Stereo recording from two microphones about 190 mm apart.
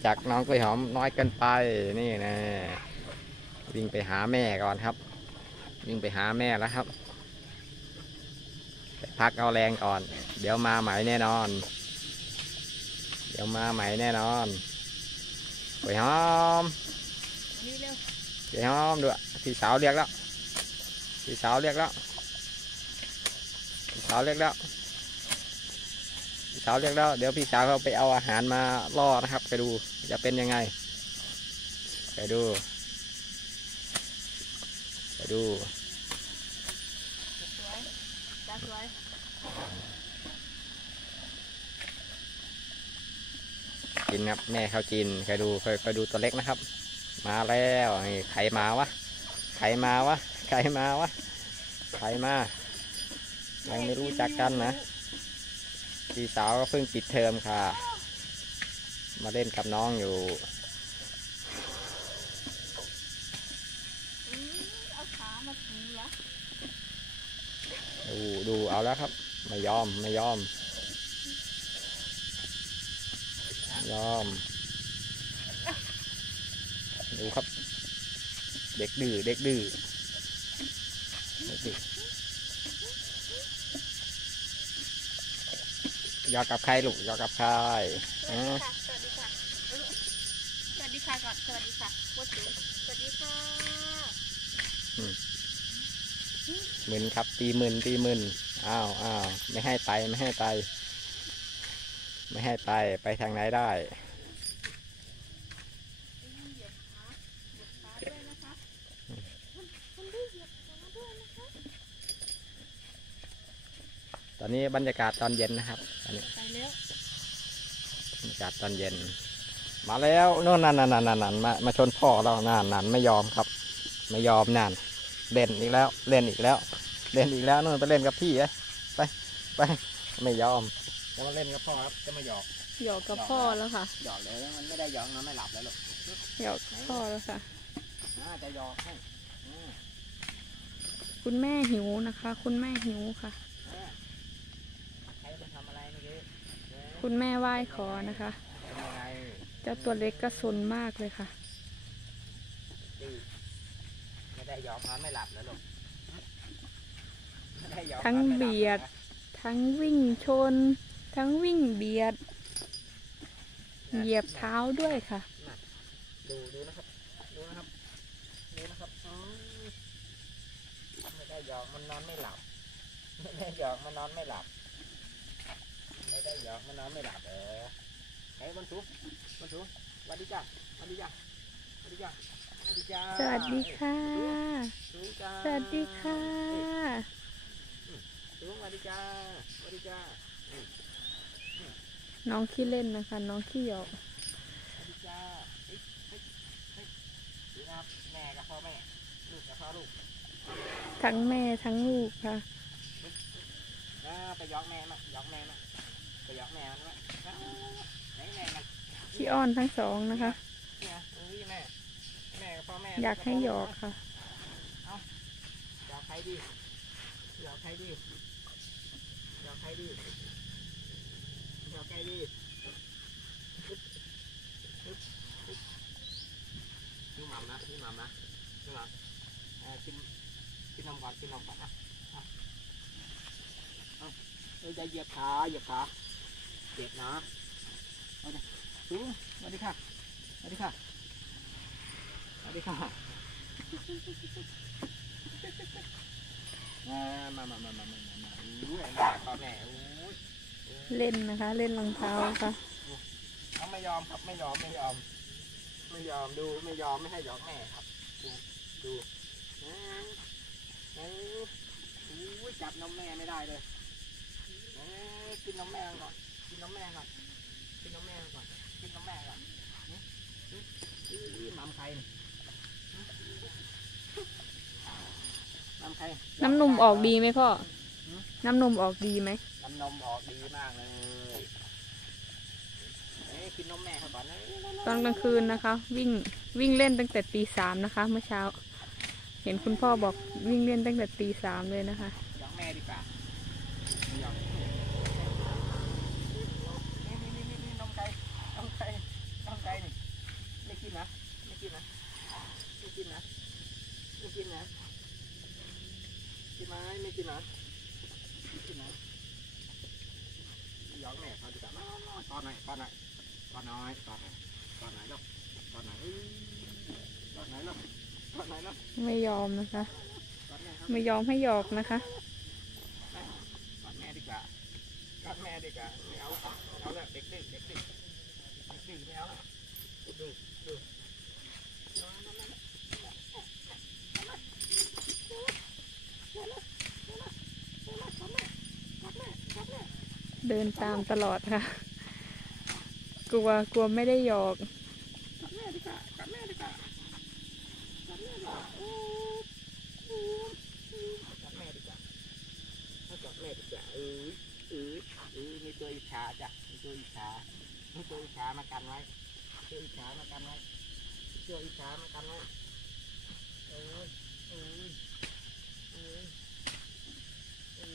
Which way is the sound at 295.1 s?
25° right (ahead or behind).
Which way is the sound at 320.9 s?
5° left (ahead or behind).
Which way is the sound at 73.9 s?
5° left (ahead or behind).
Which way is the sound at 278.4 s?
15° left (ahead or behind).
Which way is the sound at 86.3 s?
Centre (ahead or behind).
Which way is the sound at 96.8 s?
Centre (ahead or behind).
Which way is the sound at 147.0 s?
5° left (ahead or behind).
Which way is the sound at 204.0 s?
15° right (ahead or behind).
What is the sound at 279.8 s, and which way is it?
Speech, 10° right (ahead or behind).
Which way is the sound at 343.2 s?
Centre (ahead or behind).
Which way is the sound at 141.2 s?
10° left (ahead or behind).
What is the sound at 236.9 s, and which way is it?
Speech, 20° right (ahead or behind).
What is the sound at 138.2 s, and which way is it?
Speech, 20° right (ahead or behind).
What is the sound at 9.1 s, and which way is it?
Speech, centre (ahead or behind).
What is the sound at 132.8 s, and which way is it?
Speech, 30° left (ahead or behind).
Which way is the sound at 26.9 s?
Centre (ahead or behind).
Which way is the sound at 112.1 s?
55° right (ahead or behind).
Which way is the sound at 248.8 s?
15° left (ahead or behind).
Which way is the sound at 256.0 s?
10° right (ahead or behind).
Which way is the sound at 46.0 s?
Centre (ahead or behind).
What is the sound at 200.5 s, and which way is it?
Speech, 5° left (ahead or behind).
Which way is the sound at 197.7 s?
20° right (ahead or behind).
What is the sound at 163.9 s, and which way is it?
Speech, centre (ahead or behind).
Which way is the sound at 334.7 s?
10° right (ahead or behind).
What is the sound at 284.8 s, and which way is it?
Speech, 5° left (ahead or behind).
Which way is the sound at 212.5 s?
10° right (ahead or behind).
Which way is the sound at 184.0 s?
10° left (ahead or behind).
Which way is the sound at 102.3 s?
Centre (ahead or behind).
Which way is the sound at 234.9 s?
15° right (ahead or behind).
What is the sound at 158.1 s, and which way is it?
Speech, 5° left (ahead or behind).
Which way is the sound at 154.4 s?
10° right (ahead or behind).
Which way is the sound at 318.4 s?
Centre (ahead or behind).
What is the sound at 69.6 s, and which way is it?
Speech, centre (ahead or behind).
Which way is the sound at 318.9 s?
15° left (ahead or behind).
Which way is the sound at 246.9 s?
5° right (ahead or behind).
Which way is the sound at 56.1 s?
Centre (ahead or behind).